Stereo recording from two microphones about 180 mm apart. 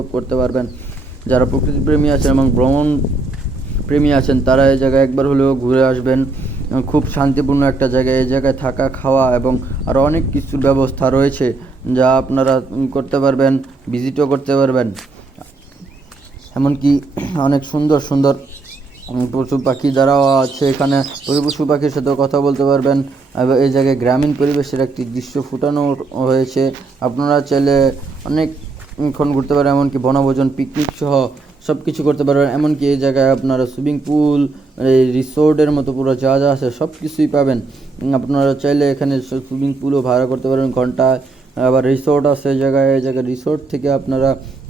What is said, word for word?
করতে পারবেন। যারা প্রকৃতি প্রেমী আছেন এবং ভ্রমণ প্রেমী আছেন তারা এই জায়গায় একবার হলেও ঘুরে আসবেন। খুব শান্তিপূর্ণ একটা জায়গা। এই জায়গায় থাকা, খাওয়া এবং আরও অনেক কিছুর ব্যবস্থা রয়েছে যা আপনারা করতে পারবেন, ভিজিটও করতে পারবেন। এমনকি অনেক সুন্দর সুন্দর পশু পাখি যারাও আছে এখানে, পশু পাখির সাথেও কথা বলতে পারবেন। এবং এই জায়গায় গ্রামীণ পরিবেশের একটি দৃশ্য ফুটানো হয়েছে। আপনারা চাইলে অনেকক্ষণ ঘুরতে পারেন, এমনকি বনভোজন, পিকনিক সহ সব কিছু করতে পারবেন। এমনকি এই জায়গায় আপনারা সুইমিং পুল, এই রিসোর্টের মতো পুরো যা যা আছে সব কিছুই পাবেন। আপনারা চাইলে এখানে সুইমিং পুলও ভাড়া করতে পারবেন ঘন্টায়। আবার রিসোর্ট আছে এই জায়গায়। এই জায়গায় রিসোর্ট থেকে আপনারা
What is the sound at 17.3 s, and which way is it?
Speech, 25° left (ahead or behind).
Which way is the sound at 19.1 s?
5° left (ahead or behind).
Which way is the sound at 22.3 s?
Centre (ahead or behind).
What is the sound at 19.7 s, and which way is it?
Speech, 20° left (ahead or behind).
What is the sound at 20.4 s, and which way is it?
Speech, 10° left (ahead or behind).